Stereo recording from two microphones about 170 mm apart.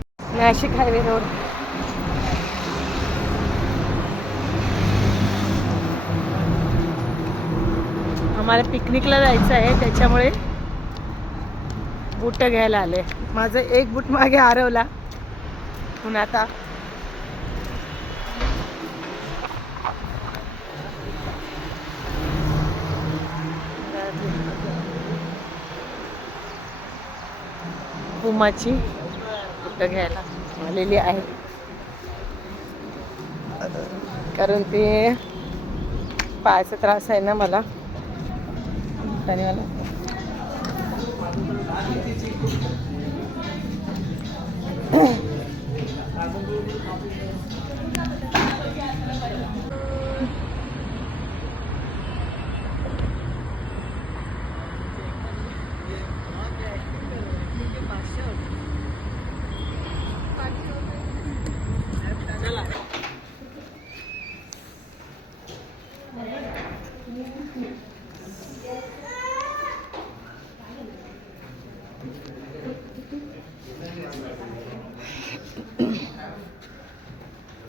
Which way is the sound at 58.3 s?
10° right (ahead or behind).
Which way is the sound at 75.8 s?
20° right (ahead or behind).